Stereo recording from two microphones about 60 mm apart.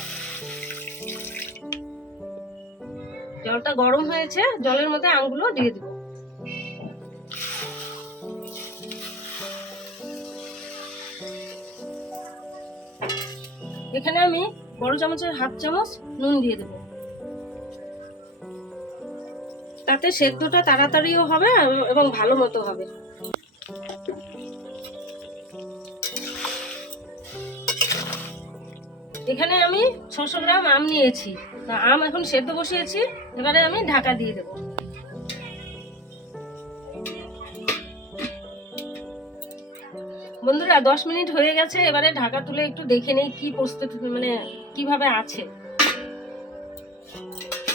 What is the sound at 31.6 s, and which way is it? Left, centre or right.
Speech, left.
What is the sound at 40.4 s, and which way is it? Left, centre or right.
Speech, left.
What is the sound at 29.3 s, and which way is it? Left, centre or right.
A woman's voice, left.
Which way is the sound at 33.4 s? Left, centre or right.
Left.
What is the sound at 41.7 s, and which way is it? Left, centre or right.
A woman's voice, left.